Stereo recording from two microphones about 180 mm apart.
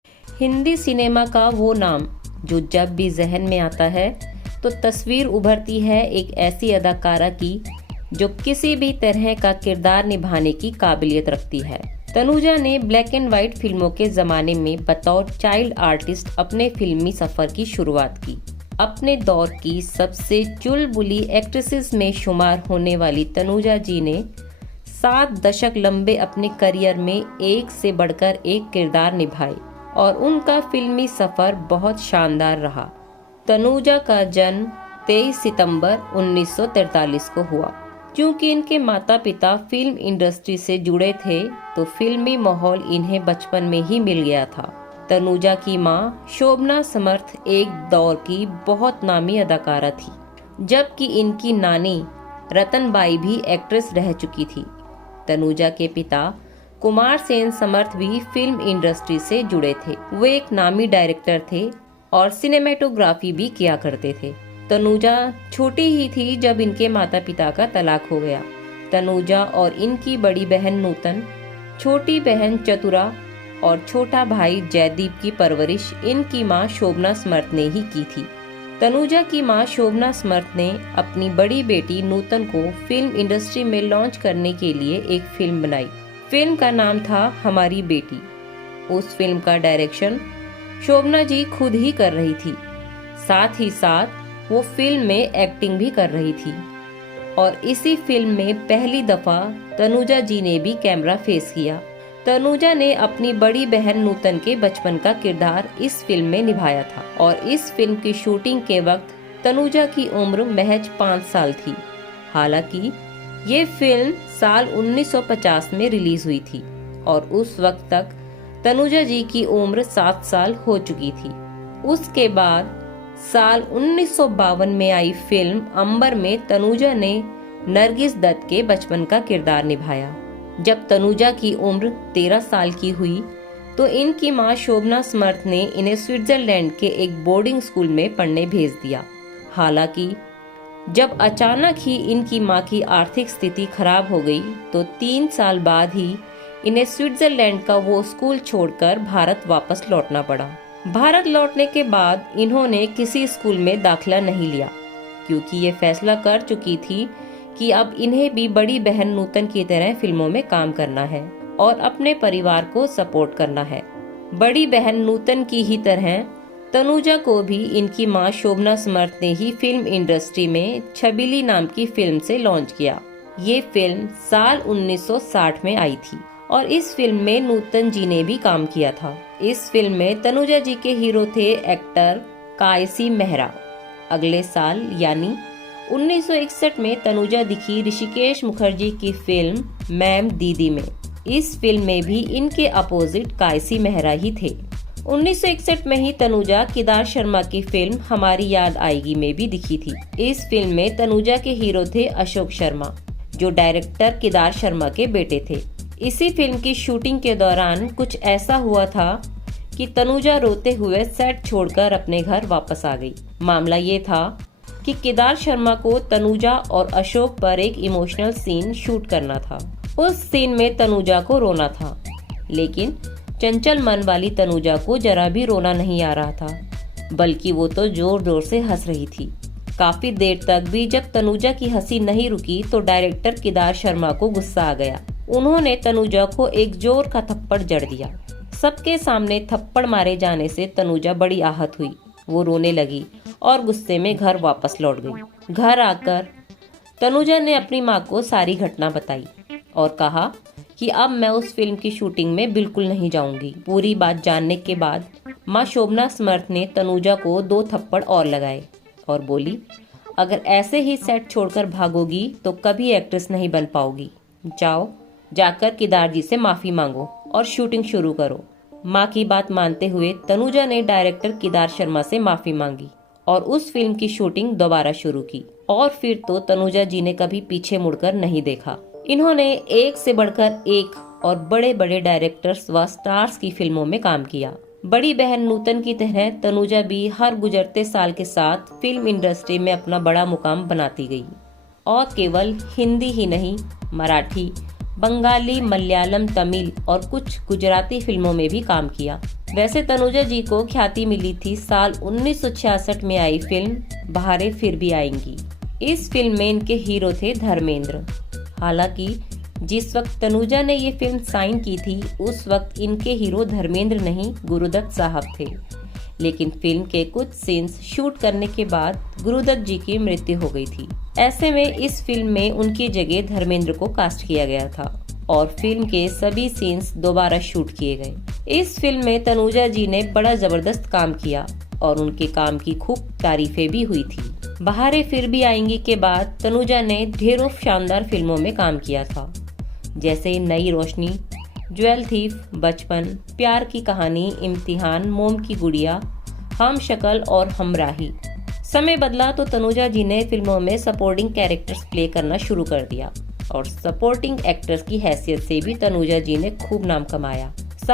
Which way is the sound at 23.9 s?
50° left (ahead or behind).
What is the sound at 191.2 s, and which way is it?
A woman's voice, 40° left (ahead or behind).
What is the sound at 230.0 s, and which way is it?
Speech, 35° left (ahead or behind).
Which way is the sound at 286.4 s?
35° left (ahead or behind).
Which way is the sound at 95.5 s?
50° left (ahead or behind).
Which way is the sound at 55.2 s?
50° left (ahead or behind).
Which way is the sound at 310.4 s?
30° left (ahead or behind).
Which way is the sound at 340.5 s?
35° left (ahead or behind).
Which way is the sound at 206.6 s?
40° left (ahead or behind).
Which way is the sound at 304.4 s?
35° left (ahead or behind).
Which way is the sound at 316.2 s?
35° left (ahead or behind).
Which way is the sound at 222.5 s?
35° left (ahead or behind).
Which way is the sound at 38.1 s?
50° left (ahead or behind).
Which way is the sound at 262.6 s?
35° left (ahead or behind).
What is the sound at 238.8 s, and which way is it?
A woman's voice, 35° left (ahead or behind).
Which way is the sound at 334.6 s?
35° left (ahead or behind).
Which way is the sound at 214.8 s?
35° left (ahead or behind).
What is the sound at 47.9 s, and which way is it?
A woman's voice, 50° left (ahead or behind).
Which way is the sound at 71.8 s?
50° left (ahead or behind).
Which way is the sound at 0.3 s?
50° left (ahead or behind).